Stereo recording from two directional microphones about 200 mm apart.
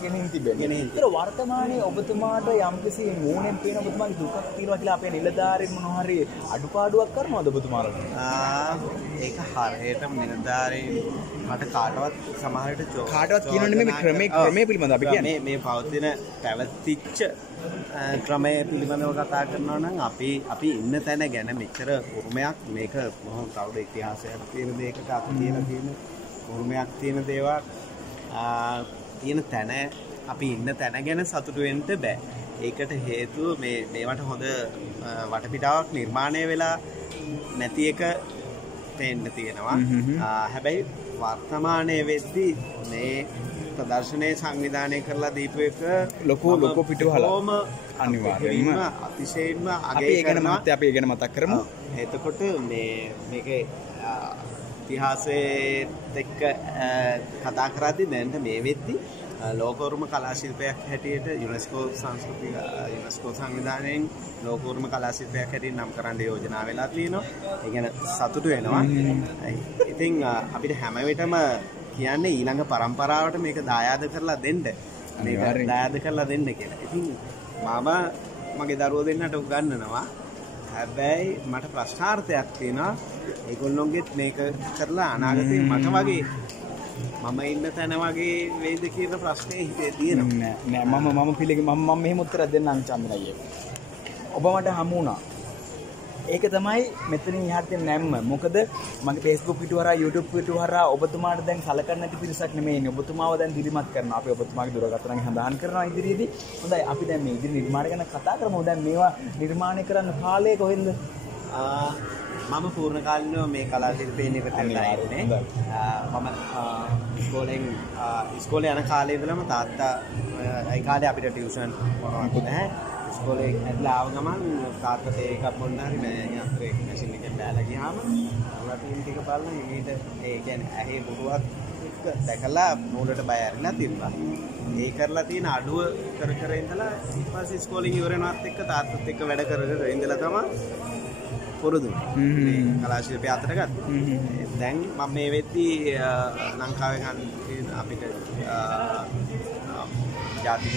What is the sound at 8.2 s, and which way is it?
A man's voice, 15° right (ahead or behind).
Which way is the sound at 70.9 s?
10° right (ahead or behind).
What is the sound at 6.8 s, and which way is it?
Speech, 15° left (ahead or behind).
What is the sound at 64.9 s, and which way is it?
A man's voice, 5° right (ahead or behind).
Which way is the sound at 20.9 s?
5° right (ahead or behind).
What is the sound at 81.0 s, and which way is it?
A man's voice, 5° right (ahead or behind).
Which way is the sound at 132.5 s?
20° right (ahead or behind).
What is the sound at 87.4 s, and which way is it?
Speech, 5° right (ahead or behind).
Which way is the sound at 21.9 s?
5° right (ahead or behind).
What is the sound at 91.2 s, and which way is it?
A man's voice, 40° left (ahead or behind).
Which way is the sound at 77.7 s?
10° right (ahead or behind).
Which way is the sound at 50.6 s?
55° left (ahead or behind).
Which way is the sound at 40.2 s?
Centre (ahead or behind).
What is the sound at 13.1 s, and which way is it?
A man's voice, 60° left (ahead or behind).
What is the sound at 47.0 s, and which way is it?
A man's voice, 55° left (ahead or behind).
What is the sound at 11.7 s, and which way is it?
Speech, 10° left (ahead or behind).